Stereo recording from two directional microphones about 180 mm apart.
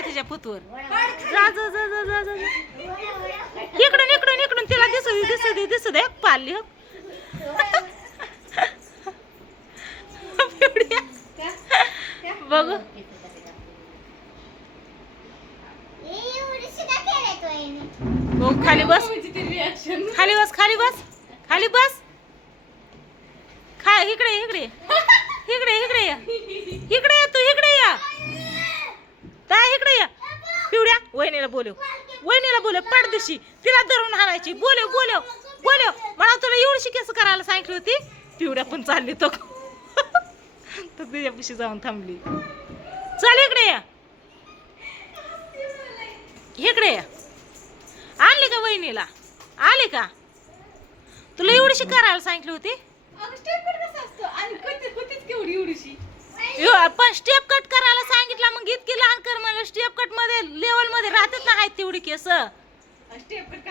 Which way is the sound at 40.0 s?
5° right (ahead or behind).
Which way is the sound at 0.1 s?
Centre (ahead or behind).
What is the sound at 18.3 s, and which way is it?
Speech, centre (ahead or behind).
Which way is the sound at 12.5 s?
5° right (ahead or behind).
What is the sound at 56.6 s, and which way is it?
A woman's voice, 10° right (ahead or behind).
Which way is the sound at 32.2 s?
10° right (ahead or behind).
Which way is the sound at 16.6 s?
75° right (ahead or behind).